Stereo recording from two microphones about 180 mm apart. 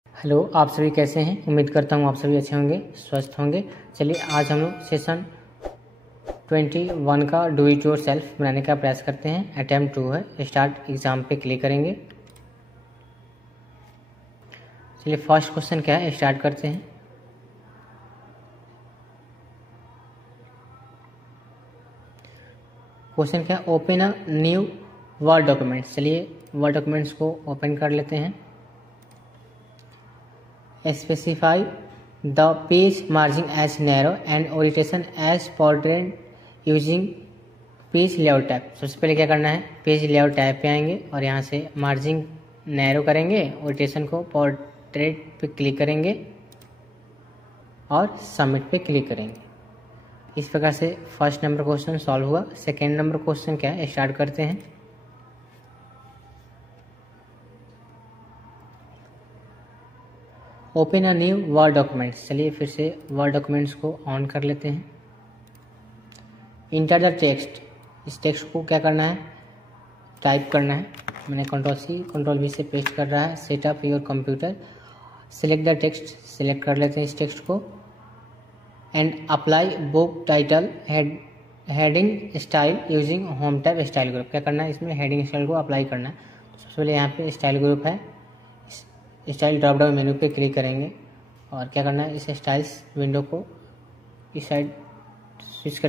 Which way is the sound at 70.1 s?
20° right (ahead or behind).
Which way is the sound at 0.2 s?
15° right (ahead or behind).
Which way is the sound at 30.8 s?
15° right (ahead or behind).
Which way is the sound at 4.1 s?
Centre (ahead or behind).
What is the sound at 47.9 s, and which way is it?
Speech, 15° right (ahead or behind).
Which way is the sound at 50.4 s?
15° right (ahead or behind).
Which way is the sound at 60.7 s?
20° right (ahead or behind).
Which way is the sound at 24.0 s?
15° right (ahead or behind).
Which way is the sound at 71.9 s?
15° right (ahead or behind).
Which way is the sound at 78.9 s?
20° right (ahead or behind).